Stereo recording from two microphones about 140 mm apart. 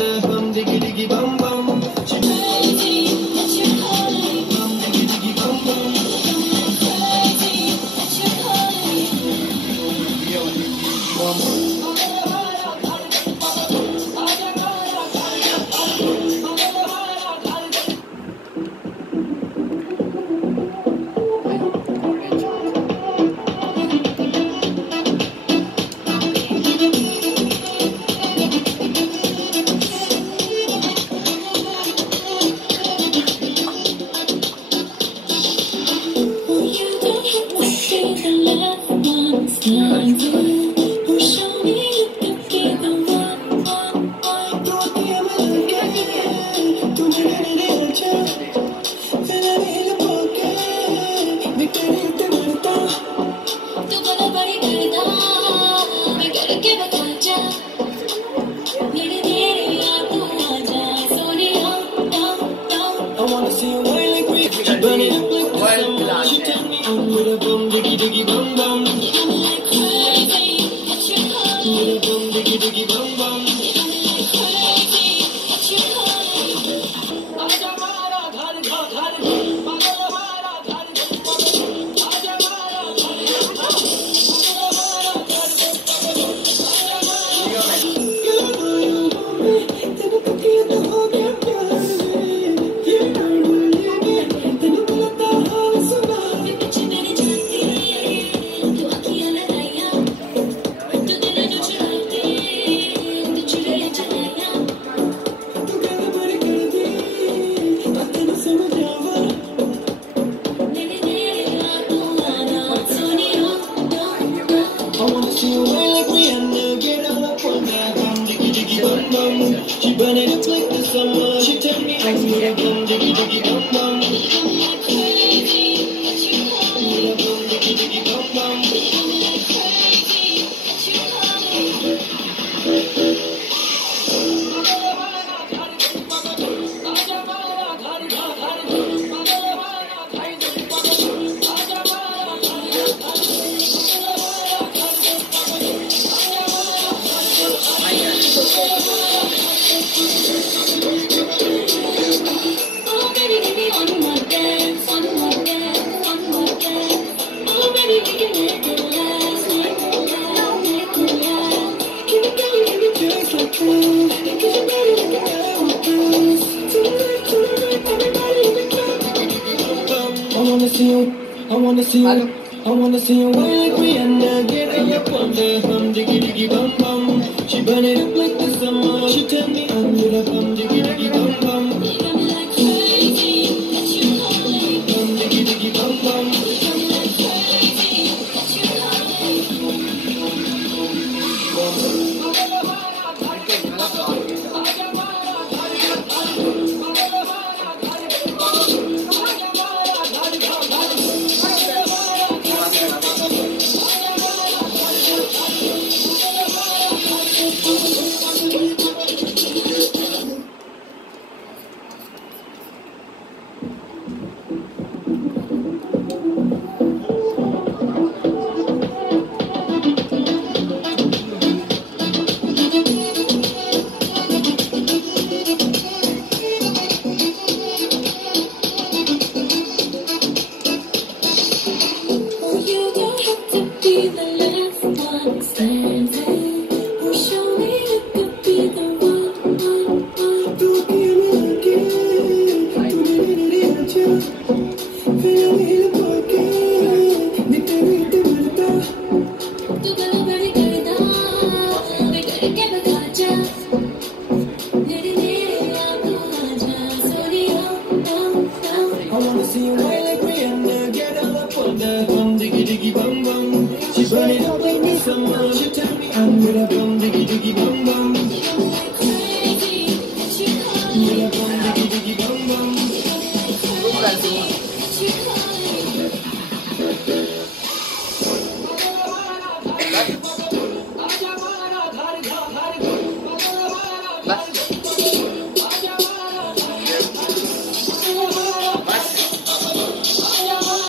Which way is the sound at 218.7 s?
65° right (ahead or behind).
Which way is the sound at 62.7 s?
60° right (ahead or behind).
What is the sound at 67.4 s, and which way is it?
Music, 50° right (ahead or behind).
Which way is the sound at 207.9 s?
90° right.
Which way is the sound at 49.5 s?
70° right (ahead or behind).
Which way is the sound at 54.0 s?
60° right (ahead or behind).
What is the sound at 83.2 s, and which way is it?
Music, 65° right (ahead or behind).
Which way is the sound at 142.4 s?
10° right (ahead or behind).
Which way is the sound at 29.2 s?
60° right (ahead or behind).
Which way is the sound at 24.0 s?
60° right (ahead or behind).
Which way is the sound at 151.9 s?
70° right (ahead or behind).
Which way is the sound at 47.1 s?
60° right (ahead or behind).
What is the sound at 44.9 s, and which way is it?
Music, 60° right (ahead or behind).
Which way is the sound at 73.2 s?
50° right (ahead or behind).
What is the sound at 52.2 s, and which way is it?
Music, 50° right (ahead or behind).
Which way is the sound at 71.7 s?
65° right (ahead or behind).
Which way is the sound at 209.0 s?
75° right (ahead or behind).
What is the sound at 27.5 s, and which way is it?
Music, 50° right (ahead or behind).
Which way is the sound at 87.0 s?
50° right (ahead or behind).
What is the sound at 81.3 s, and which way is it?
Music, 60° right (ahead or behind).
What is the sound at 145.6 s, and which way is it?
Music, 60° right (ahead or behind).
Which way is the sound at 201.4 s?
55° right (ahead or behind).